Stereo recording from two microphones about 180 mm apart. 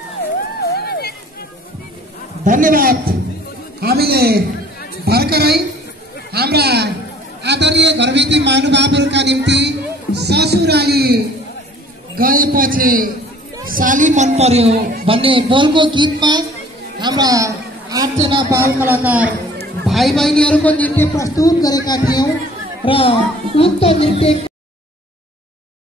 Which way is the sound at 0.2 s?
65° left (ahead or behind).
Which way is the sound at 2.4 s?
50° right (ahead or behind).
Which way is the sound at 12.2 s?
55° right (ahead or behind).